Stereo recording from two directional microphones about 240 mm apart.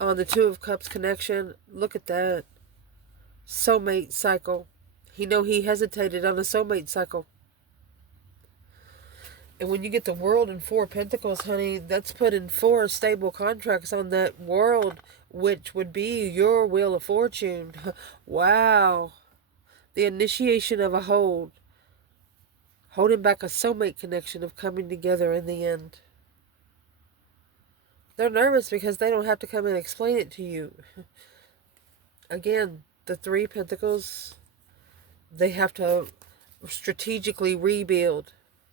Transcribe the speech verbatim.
on the Two of Cups connection. Look at that. Soulmate cycle. He know he hesitated on the soulmate cycle. And when you get the World and Four Pentacles, honey, that's putting four stable contracts on that World, which would be your Wheel of Fortune. Wow. The initiation of a hold. Holding back a soulmate connection of coming together in the end. They're nervous because they don't have to come and explain it to you. Again, the Three Pentacles, they have to strategically rebuild.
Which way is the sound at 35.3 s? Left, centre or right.
Right.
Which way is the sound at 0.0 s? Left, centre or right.
Right.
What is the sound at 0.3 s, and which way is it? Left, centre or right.
Speech, right.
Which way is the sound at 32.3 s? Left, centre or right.
Right.